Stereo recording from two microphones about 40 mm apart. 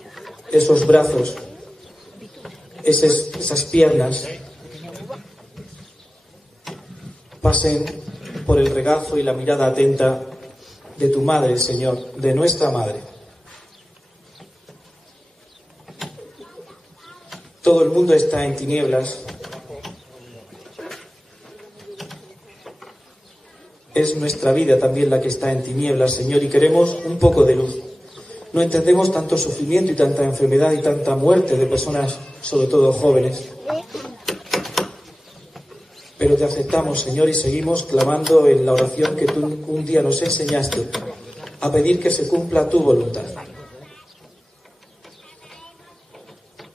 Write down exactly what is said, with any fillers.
esos brazos, esas, esas piernas pasen por el regazo y la mirada atenta de tu madre, Señor, de nuestra madre. Todo el mundo está en tinieblas. Es nuestra vida también la que está en tinieblas, Señor, y queremos un poco de luz. No entendemos tanto sufrimiento y tanta enfermedad y tanta muerte de personas, sobre todo jóvenes. Pero te aceptamos, Señor, y seguimos clamando en la oración que tú un día nos enseñaste, a pedir que se cumpla tu voluntad.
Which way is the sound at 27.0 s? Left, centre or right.
Centre.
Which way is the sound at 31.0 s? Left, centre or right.
Left.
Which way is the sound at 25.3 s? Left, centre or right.
Left.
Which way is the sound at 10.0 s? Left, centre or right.
Centre.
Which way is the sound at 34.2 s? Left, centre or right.
Centre.